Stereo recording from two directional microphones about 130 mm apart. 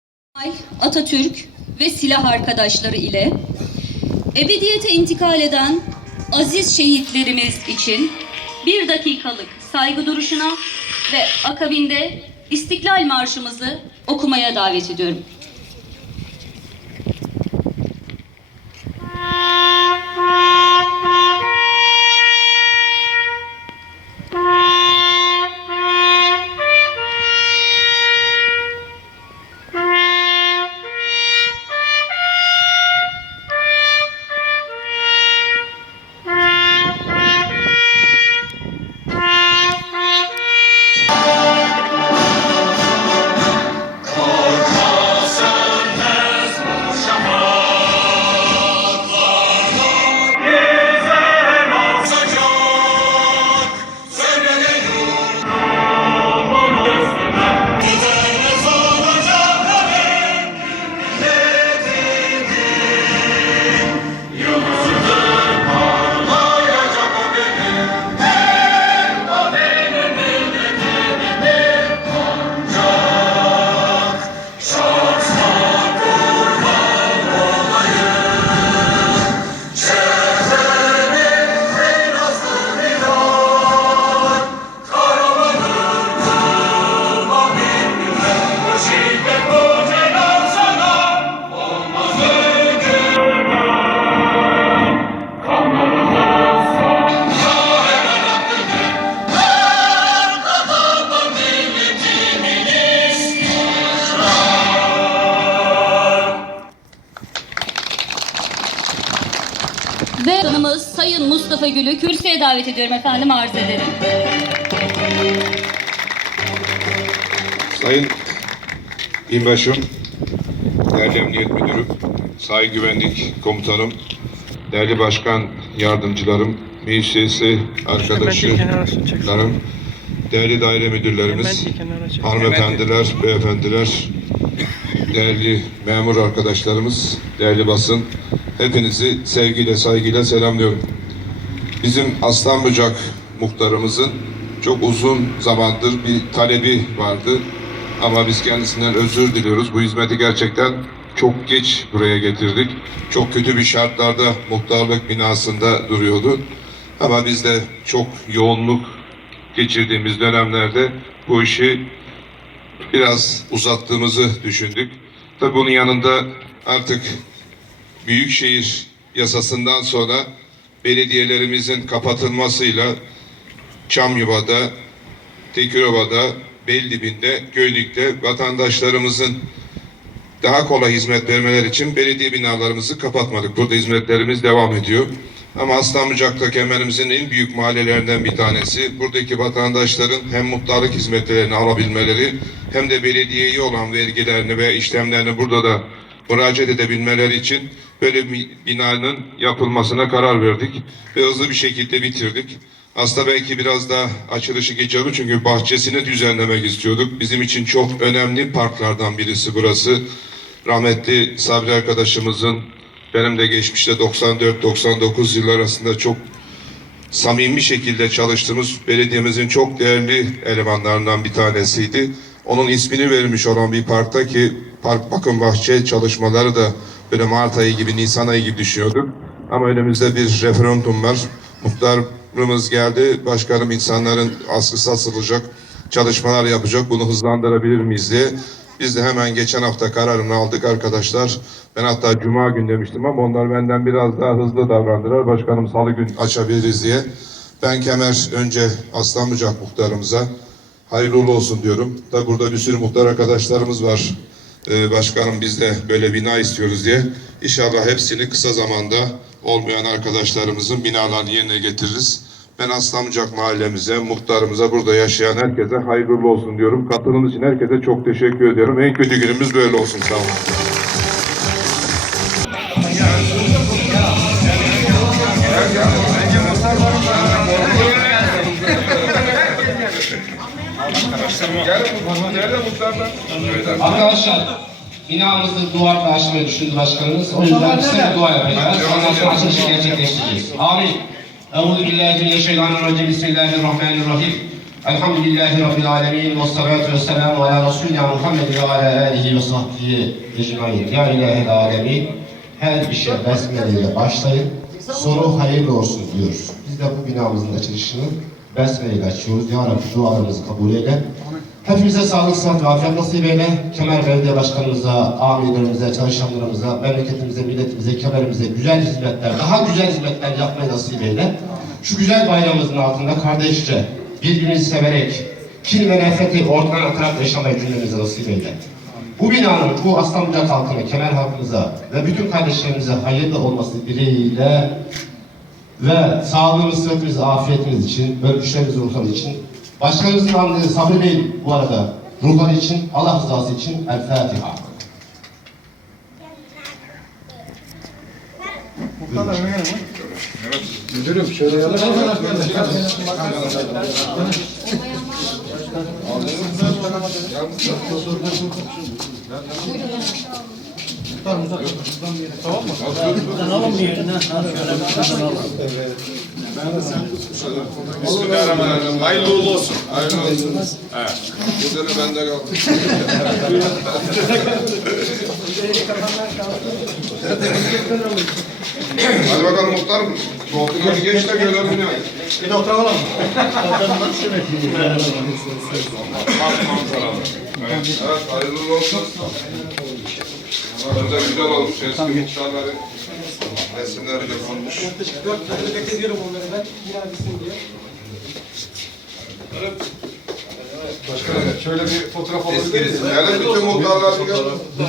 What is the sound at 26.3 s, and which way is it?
Music, 15° left (ahead or behind).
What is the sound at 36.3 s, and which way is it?
Music, 15° left (ahead or behind).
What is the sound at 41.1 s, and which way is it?
Music, 15° left (ahead or behind).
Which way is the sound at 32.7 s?
15° left (ahead or behind).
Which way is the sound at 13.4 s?
10° left (ahead or behind).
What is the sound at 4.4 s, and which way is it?
A woman's voice, 90° left.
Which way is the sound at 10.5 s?
15° right (ahead or behind).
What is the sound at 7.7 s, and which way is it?
A woman's voice, 20° left (ahead or behind).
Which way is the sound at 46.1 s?
15° right (ahead or behind).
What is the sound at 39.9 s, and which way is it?
Music, 30° left (ahead or behind).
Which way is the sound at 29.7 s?
35° left (ahead or behind).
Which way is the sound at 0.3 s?
90° left.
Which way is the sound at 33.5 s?
15° left (ahead or behind).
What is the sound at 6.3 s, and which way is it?
A woman's voice, 70° left (ahead or behind).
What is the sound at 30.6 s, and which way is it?
Trumpet, 15° left (ahead or behind).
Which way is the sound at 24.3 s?
25° left (ahead or behind).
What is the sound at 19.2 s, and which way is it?
Music, 15° left (ahead or behind).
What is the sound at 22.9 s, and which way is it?
Music, 10° left (ahead or behind).